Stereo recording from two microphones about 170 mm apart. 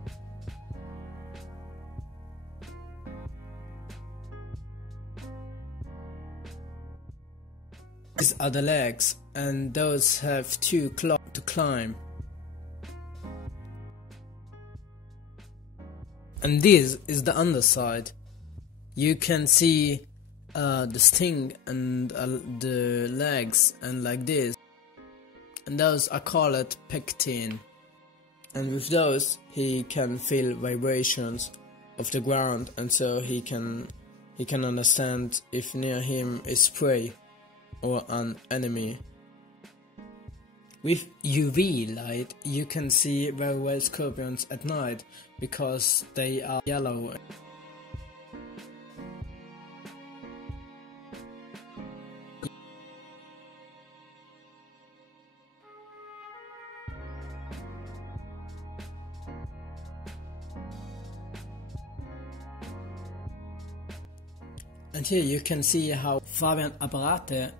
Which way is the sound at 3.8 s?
Centre (ahead or behind).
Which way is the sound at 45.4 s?
60° left (ahead or behind).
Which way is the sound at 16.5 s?
60° left (ahead or behind).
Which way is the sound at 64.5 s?
55° left (ahead or behind).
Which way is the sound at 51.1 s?
Centre (ahead or behind).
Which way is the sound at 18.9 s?
65° left (ahead or behind).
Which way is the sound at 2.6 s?
Centre (ahead or behind).